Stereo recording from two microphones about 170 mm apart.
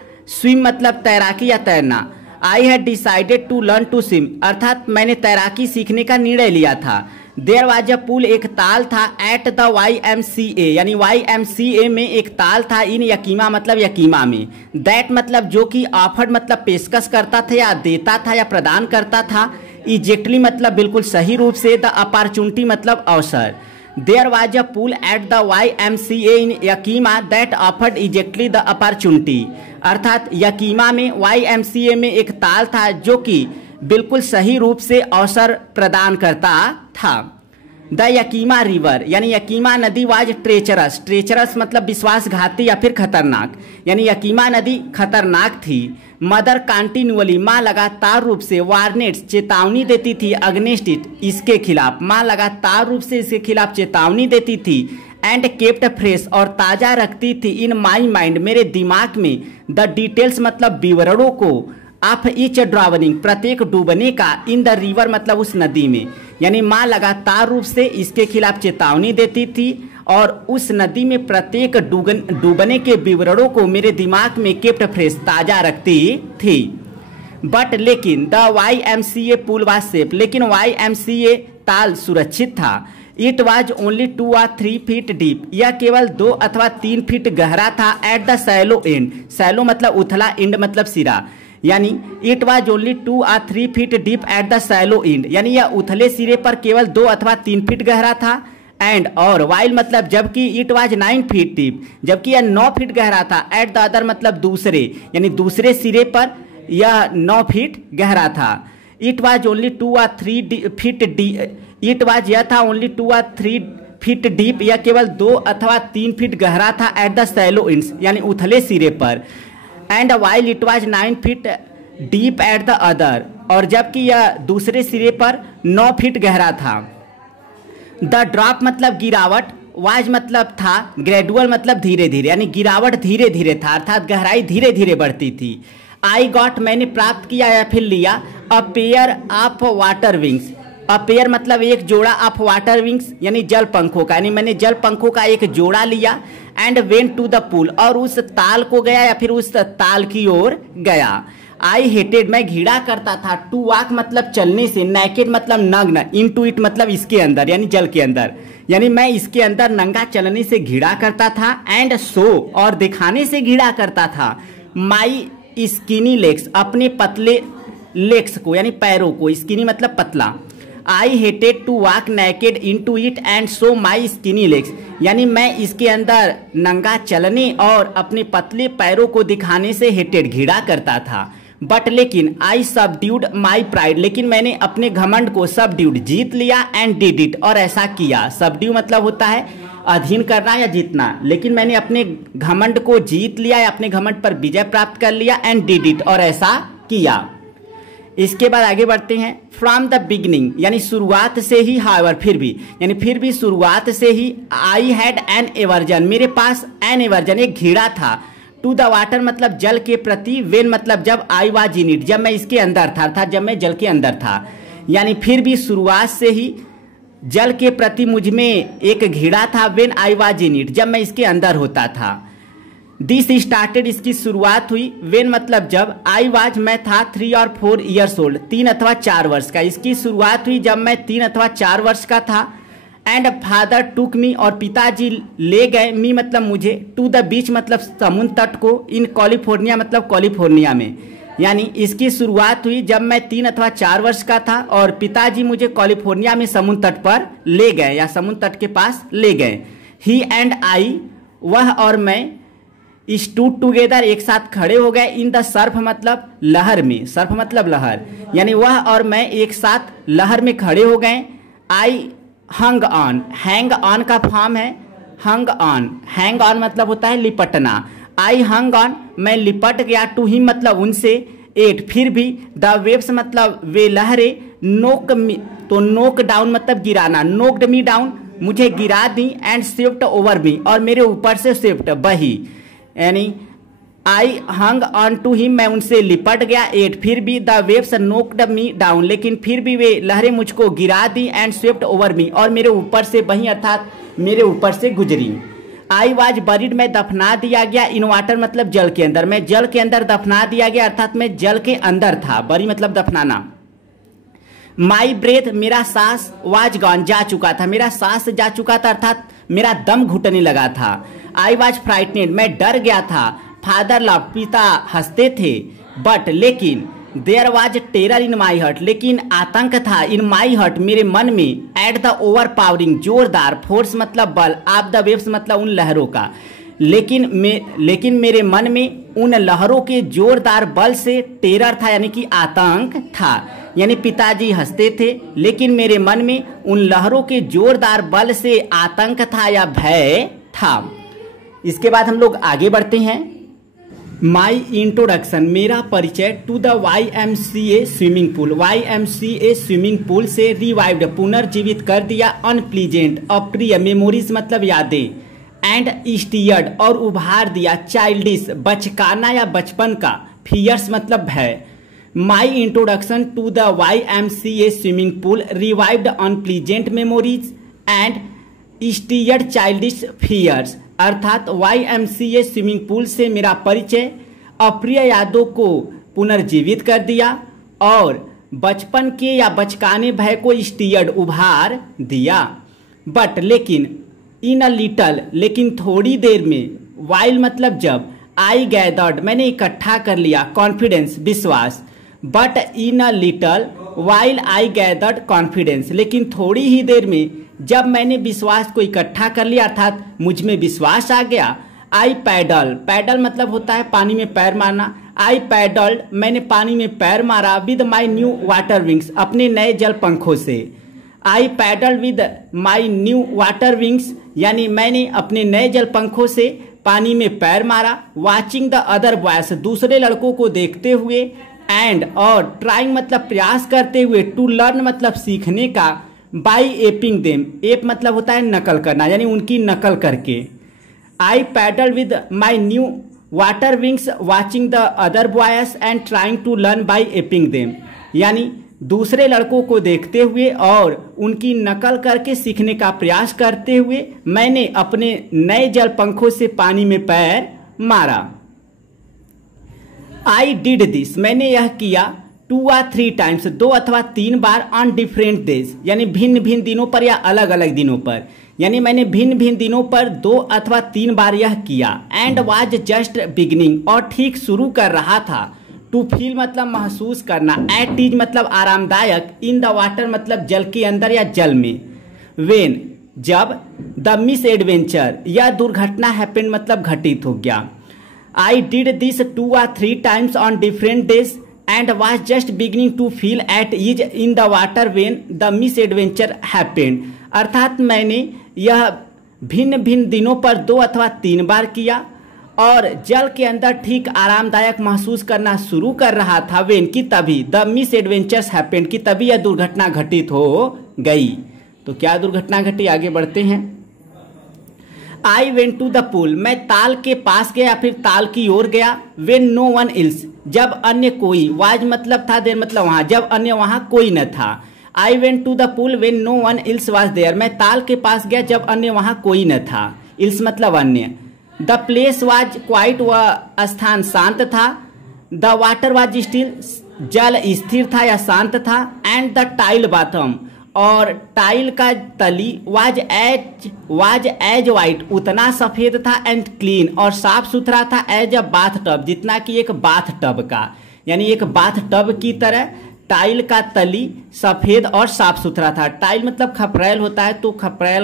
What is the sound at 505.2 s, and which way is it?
Speech, 45° right (ahead or behind).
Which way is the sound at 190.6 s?
45° right (ahead or behind).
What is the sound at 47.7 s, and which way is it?
Speech, 55° right (ahead or behind).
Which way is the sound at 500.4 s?
30° right (ahead or behind).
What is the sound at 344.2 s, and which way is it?
A woman's voice, 45° right (ahead or behind).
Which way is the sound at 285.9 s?
55° right (ahead or behind).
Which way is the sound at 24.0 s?
60° right (ahead or behind).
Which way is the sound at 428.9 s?
40° right (ahead or behind).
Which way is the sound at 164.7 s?
40° right (ahead or behind).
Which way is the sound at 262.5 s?
50° right (ahead or behind).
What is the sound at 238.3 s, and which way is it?
Speech, 55° right (ahead or behind).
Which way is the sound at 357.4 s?
40° right (ahead or behind).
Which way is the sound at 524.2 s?
40° right (ahead or behind).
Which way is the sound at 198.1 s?
50° right (ahead or behind).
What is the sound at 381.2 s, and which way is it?
Speech, 45° right (ahead or behind).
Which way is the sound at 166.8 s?
50° right (ahead or behind).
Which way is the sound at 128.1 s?
60° right (ahead or behind).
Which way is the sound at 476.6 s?
45° right (ahead or behind).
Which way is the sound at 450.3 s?
40° right (ahead or behind).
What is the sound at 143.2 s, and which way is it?
A man's voice, 50° right (ahead or behind).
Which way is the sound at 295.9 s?
45° right (ahead or behind).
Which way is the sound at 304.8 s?
45° right (ahead or behind).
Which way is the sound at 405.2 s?
40° right (ahead or behind).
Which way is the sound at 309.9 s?
45° right (ahead or behind).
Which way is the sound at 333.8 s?
55° right (ahead or behind).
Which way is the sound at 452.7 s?
40° right (ahead or behind).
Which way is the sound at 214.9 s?
50° right (ahead or behind).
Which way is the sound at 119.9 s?
55° right (ahead or behind).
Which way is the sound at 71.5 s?
60° right (ahead or behind).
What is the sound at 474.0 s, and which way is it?
Speech, 45° right (ahead or behind).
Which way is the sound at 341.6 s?
15° right (ahead or behind).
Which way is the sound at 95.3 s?
60° right (ahead or behind).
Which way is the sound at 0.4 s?
65° right (ahead or behind).